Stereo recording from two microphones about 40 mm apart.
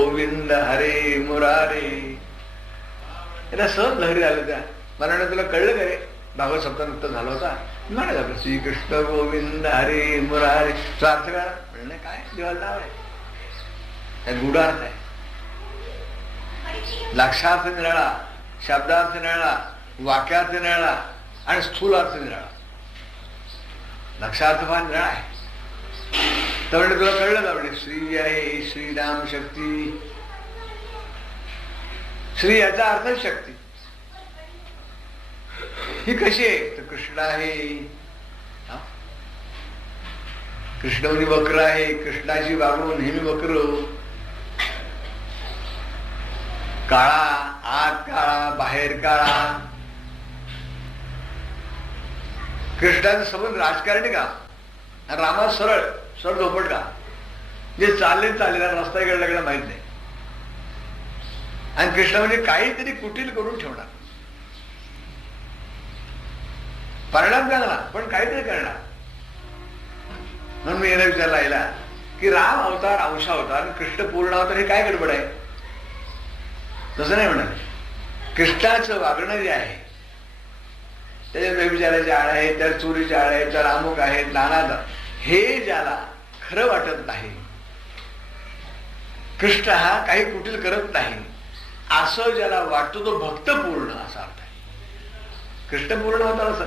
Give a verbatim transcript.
गोविंद हरे मुरारे, याला सहज लहरी आलं. त्या मला तुला कळलं का रे, भागवत सप्ताह नुकता झाला होता म्हणा आपलं श्रीकृष्ण गोविंद हरे मुरारे. तो अर्थ काय म्हणणं, काय देवाला नाव आहे, त्यात गुढार्थ आहे. लक्षार्थ निराळा, शब्दार्थ निराळा, वाक्यार्थ निराळा आणि स्थूलार्थ निराळा. लक्षार्थ फार निराळा आहे. तर म्हणजे तुला कळलं का, म्हणजे श्री आहे श्रीराम शक्ती. श्री याचा अर्थ शक्ती. ही कशी आहे तर कृष्ण आहे. कृष्णवनी वक्र आहे, कृष्णाची बाबू नेहमी वक्र. काळा, आत काळा बाहेर काळा. कृष्णाचा संबंध राजकारणी का, रामा सरळ सरळ झोपट का, जे चालले चाललेला रस्ता इकडला गेला माहित नाही. आणि कृष्ण म्हणजे काहीतरी कुटील करून ठेवणार, परिणाम चांगला पण काहीतरी करणार. म्हणून मी याला विचारला आईला की राम अवतार अंशा अवतार आणि कृष्ण पूर्ण अवतार हे काय गडबड आहे. तसं नाही म्हणत. कृष्णाचं वागणं जे आहे त्याच्यात व्यभिचाराचे आळ आहे, त्यात चोरीचे आळ आहे, त्यात अमुक आहेत, नाना. हे ज्याला खरं वाटत नाही, कृष्ण हा काही कुटील करत नाही असं ज्याला वाटतो तो भक्त पूर्ण असा अर्थ आहे. कृष्ण पूर्ण होता असं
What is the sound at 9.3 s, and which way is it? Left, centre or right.
Mantra, centre.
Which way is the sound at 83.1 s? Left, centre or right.
Left.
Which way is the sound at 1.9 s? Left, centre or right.
Left.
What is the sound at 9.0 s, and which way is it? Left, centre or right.
A man's voice, left.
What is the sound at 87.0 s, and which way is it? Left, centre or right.
A man's voice, centre.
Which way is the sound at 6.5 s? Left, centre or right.
Centre.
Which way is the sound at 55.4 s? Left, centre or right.
Left.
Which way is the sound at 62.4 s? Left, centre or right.
Left.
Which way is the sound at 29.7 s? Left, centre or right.
Left.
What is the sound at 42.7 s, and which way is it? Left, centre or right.
A man's voice, centre.